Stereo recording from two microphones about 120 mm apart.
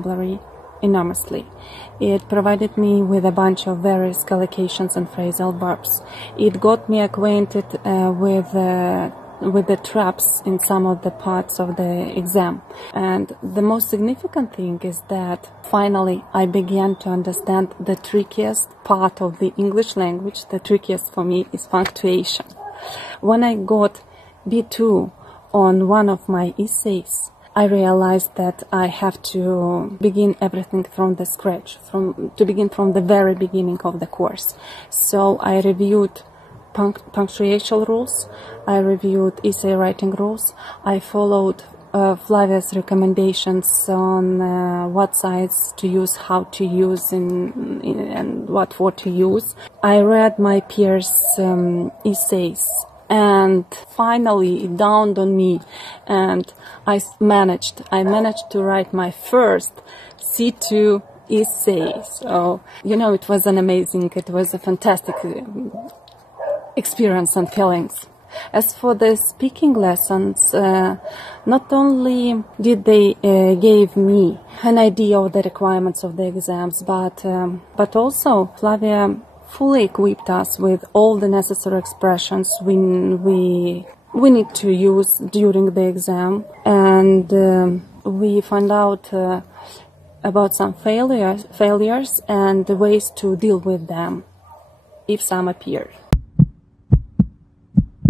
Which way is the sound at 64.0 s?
Centre (ahead or behind).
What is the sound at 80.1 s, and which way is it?
Speech, 45° right (ahead or behind).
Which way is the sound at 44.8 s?
Centre (ahead or behind).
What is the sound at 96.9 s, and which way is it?
Pulse, centre (ahead or behind).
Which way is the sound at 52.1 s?
5° left (ahead or behind).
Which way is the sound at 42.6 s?
Centre (ahead or behind).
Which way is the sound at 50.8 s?
45° right (ahead or behind).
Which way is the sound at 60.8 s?
5° left (ahead or behind).